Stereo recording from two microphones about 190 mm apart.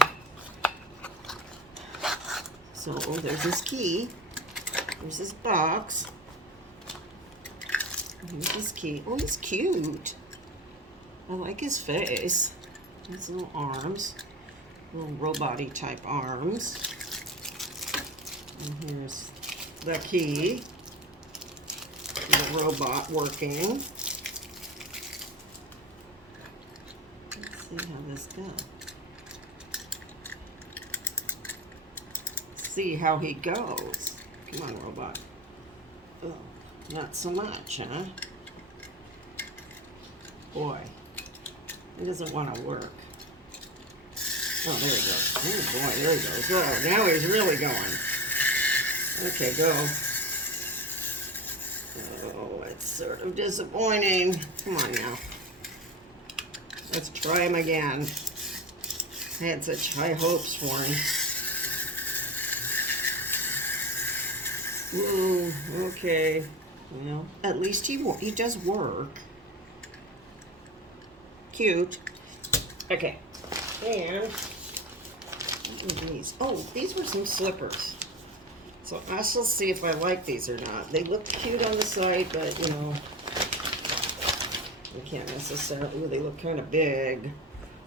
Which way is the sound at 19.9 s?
45° right (ahead or behind).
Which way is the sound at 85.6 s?
35° right (ahead or behind).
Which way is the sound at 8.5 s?
40° right (ahead or behind).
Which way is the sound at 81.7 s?
30° right (ahead or behind).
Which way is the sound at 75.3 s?
20° right (ahead or behind).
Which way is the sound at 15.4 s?
40° right (ahead or behind).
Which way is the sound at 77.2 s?
45° right (ahead or behind).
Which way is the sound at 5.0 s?
40° right (ahead or behind).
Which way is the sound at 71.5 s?
40° right (ahead or behind).